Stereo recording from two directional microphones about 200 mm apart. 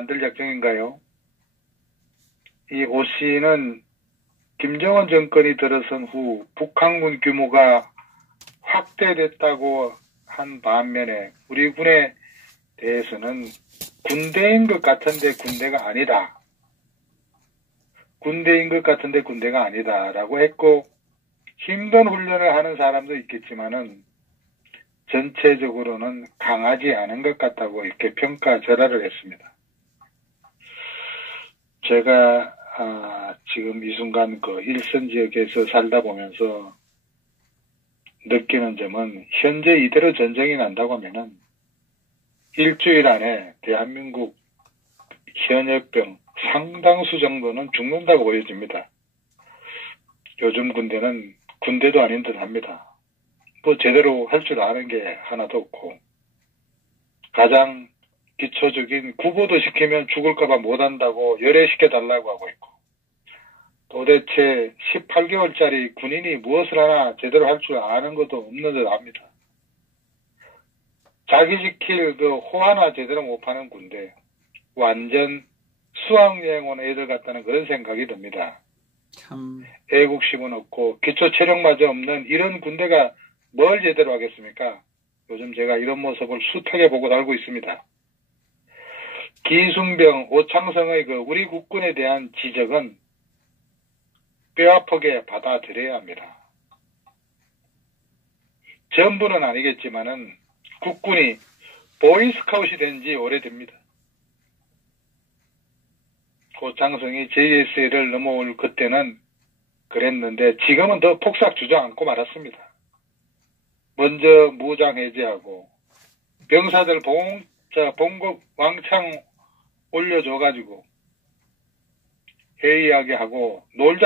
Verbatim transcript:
만들 작정인가요? 이 오 씨는 김정은 정권이 들어선 후 북한군 규모가 확대됐다고 한 반면에 우리 군에 대해서는 군대인 것 같은데 군대가 아니다. 군대인 것 같은데 군대가 아니다 라고 했고, 힘든 훈련을 하는 사람도 있겠지만은 전체적으로는 강하지 않은 것 같다고 이렇게 평가절하를 했습니다. 제가 아, 지금 이 순간 그 일선 지역에서 살다 보면서 느끼는 점은, 현재 이대로 전쟁이 난다고 하면은 일주일 안에 대한민국 현역병 상당수 정도는 죽는다고 보여집니다. 요즘 군대는 군대도 아닌 듯 합니다. 뭐 제대로 할 줄 아는 게 하나도 없고, 가장 기초적인 구보도 시키면 죽을까봐 못한다고 열애시켜달라고 하고 있고, 도대체 십팔 개월짜리 군인이 무엇을 하나 제대로 할 줄 아는 것도 없는 듯 합니다. 자기 지킬 그 호 하나 제대로 못 파는 군대, 완전 수학여행 온 애들 같다는 그런 생각이 듭니다. 참 애국심은 없고 기초 체력마저 없는 이런 군대가 뭘 제대로 하겠습니까? 요즘 제가 이런 모습을 숱하게 보고 달고 있습니다. 기순병, 오창성의 그 우리 국군에 대한 지적은 뼈아프게 받아들여야 합니다. 전부는 아니겠지만은 국군이 보이스카웃이 된 지 오래됩니다. 오창성이 제이에스엘을 넘어올 그때는 그랬는데 지금은 더 폭삭 주저앉고 말았습니다. 먼저 무장 해제하고 병사들 봉, 자, 봉급 왕창 올려줘가지고 회의하게 하고 놀자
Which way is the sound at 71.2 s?
40° right (ahead or behind).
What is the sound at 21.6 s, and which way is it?
Speech, 40° right (ahead or behind).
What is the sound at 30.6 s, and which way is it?
Speech, 40° right (ahead or behind).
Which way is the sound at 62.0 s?
40° right (ahead or behind).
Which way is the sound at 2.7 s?
40° right (ahead or behind).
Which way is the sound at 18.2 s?
40° right (ahead or behind).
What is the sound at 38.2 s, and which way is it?
Speech, 40° right (ahead or behind).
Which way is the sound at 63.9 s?
40° right (ahead or behind).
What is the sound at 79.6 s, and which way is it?
Speech, 40° right (ahead or behind).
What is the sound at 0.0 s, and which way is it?
Speech, 45° right (ahead or behind).